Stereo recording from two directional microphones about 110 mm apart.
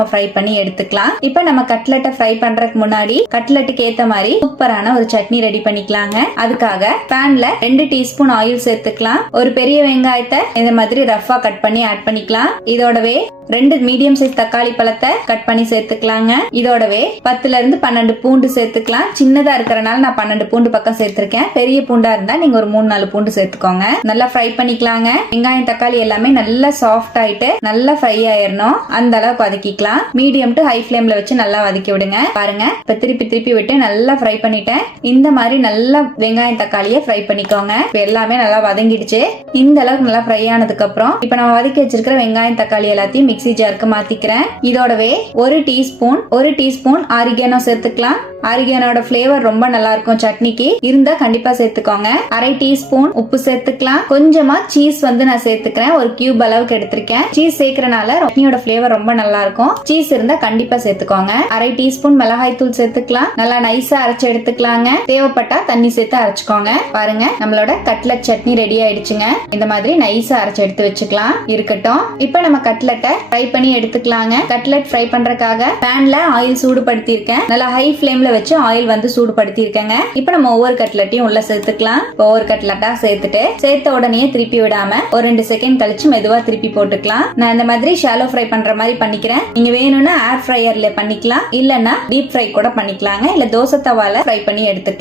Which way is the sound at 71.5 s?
35° right (ahead or behind).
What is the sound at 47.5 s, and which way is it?
A woman's voice, 30° right (ahead or behind).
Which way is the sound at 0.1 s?
30° right (ahead or behind).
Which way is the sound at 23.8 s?
30° right (ahead or behind).